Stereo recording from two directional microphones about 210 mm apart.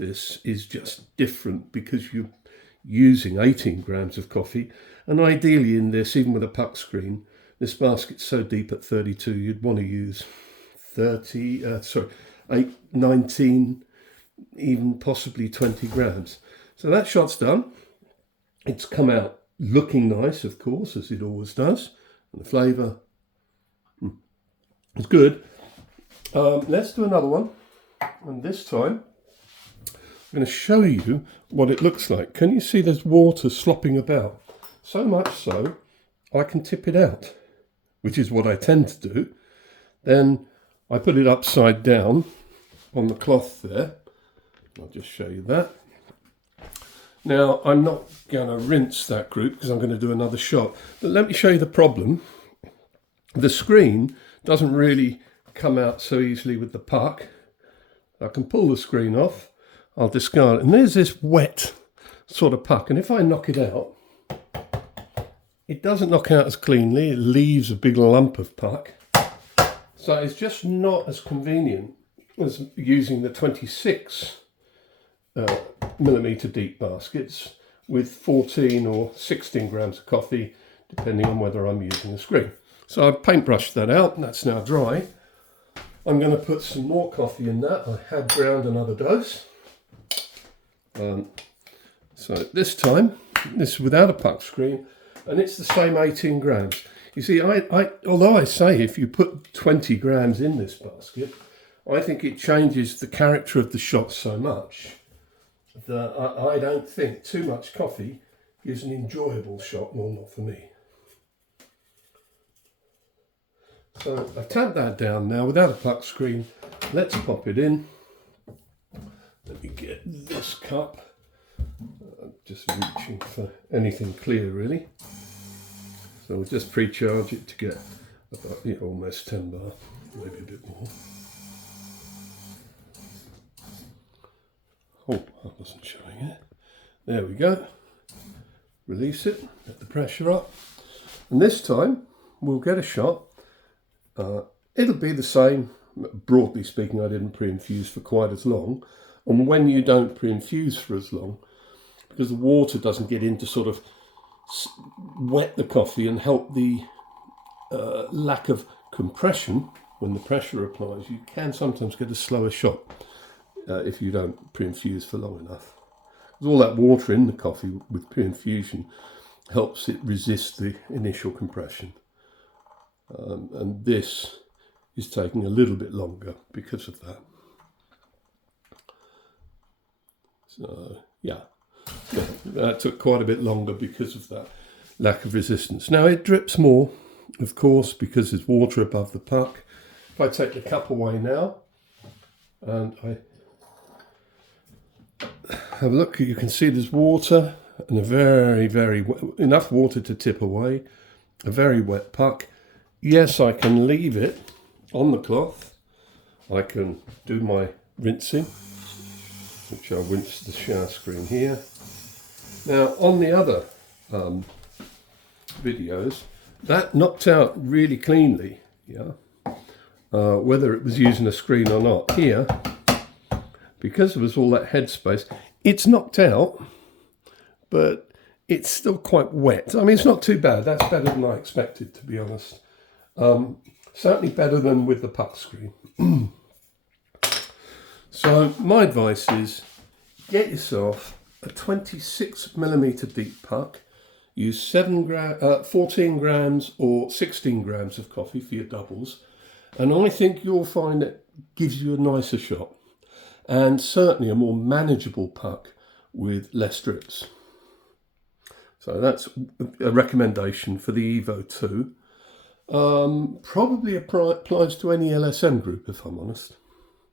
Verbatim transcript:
this is just different because you're using eighteen grams of coffee, and ideally in this, even with a puck screen, this basket's so deep at thirty-two, you'd want to use thirty, uh, sorry, eight, nineteen, even possibly twenty grams. So that shot's done. It's come out looking nice, of course, as it always does. And the flavour mm, is good. Um, let's do another one. And this time, I'm going to show you what it looks like. Can you see there's water slopping about? So much so, I can tip it out, which is what I tend to do. Then I put it upside down on the cloth there. I'll just show you that. Now, I'm not going to rinse that group because I'm going to do another shot. But let me show you the problem. The screen doesn't really come out so easily with the puck. I can pull the screen off. I'll discard it. And there's this wet sort of puck. And if I knock it out, it doesn't knock out as cleanly. It leaves a big lump of puck. So it's just not as convenient as using the twenty-six uh, millimeter deep baskets with fourteen or sixteen grams of coffee, depending on whether I'm using a screen. So I've paintbrushed that out, and that's now dry. I'm going to put some more coffee in that. I have ground another dose. Um, so this time, this is without a puck screen, and it's the same eighteen grams. You see, I, I, although I say if you put twenty grams in this basket, I think it changes the character of the shot so much that I, I don't think too much coffee is an enjoyable shot, well, not for me. So I've tamped that down now without a puck screen. Let's pop it in. Let me get this cup. I'm just reaching for anything clear, really. So we'll just pre-charge it to get about yeah, almost ten bar, maybe a bit more. Oh, I wasn't showing it. There we go. Release it, get the pressure up. And this time we'll get a shot. Uh, it'll be the same. Broadly speaking, I didn't pre-infuse for quite as long. And when you don't pre-infuse for as long, because the water doesn't get in to sort of wet the coffee and help the uh, lack of compression when the pressure applies, you can sometimes get a slower shot uh, if you don't pre-infuse for long enough. Because all that water in the coffee with pre-infusion helps it resist the initial compression. Um, and this is taking a little bit longer because of that. So, yeah. yeah, that took quite a bit longer because of that lack of resistance. Now it drips more, of course, because there's water above the puck. If I take the cup away now, and I have a look, you can see there's water, and a very, very, enough water to tip away, a very wet puck. Yes, I can leave it on the cloth. I can do my rinsing, which I'll rinse the shower screen here. Now, on the other um, videos, that knocked out really cleanly, yeah. Uh, whether it was using a screen or not. Here, because there was all that headspace, it's knocked out, but it's still quite wet. I mean, it's not too bad. That's better than I expected, to be honest. Um, certainly better than with the puck screen. So my advice is get yourself a twenty-six millimeter deep puck. Use seven gra uh, fourteen grams or sixteen grams of coffee for your doubles, and I think you'll find it gives you a nicer shot, and certainly a more manageable puck with less drips. So that's a recommendation for the Evo two. Um, probably applies to any L S M group, if I'm honest.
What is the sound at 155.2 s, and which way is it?
Speech, 30° right (ahead or behind).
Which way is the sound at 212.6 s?
50° right (ahead or behind).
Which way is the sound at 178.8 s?
25° right (ahead or behind).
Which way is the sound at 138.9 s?
45° right (ahead or behind).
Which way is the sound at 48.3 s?
30° left (ahead or behind).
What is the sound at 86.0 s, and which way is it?
Speech, 35° right (ahead or behind).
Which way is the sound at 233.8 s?
45° left (ahead or behind).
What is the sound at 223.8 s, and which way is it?
Speech, 60° left (ahead or behind).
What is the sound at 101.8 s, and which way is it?
Speech, 50° right (ahead or behind).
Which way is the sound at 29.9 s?
50° right (ahead or behind).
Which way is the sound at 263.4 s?
15° right (ahead or behind).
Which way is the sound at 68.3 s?
55° left (ahead or behind).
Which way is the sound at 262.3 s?
35° right (ahead or behind).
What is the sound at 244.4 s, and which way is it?
Speech, 30° right (ahead or behind).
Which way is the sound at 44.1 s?
25° right (ahead or behind).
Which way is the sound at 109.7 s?
50° right (ahead or behind).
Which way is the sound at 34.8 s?
35° right (ahead or behind).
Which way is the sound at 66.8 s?
35° left (ahead or behind).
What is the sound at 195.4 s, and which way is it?
Speech, 55° right (ahead or behind).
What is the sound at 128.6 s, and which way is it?
Speech, 55° right (ahead or behind).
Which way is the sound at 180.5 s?
25° right (ahead or behind).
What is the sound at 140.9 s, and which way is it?
Speech, 20° right (ahead or behind).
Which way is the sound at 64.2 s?
10° left (ahead or behind).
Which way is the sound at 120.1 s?
40° right (ahead or behind).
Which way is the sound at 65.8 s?
55° left (ahead or behind).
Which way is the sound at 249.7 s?
35° right (ahead or behind).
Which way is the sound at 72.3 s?
55° left (ahead or behind).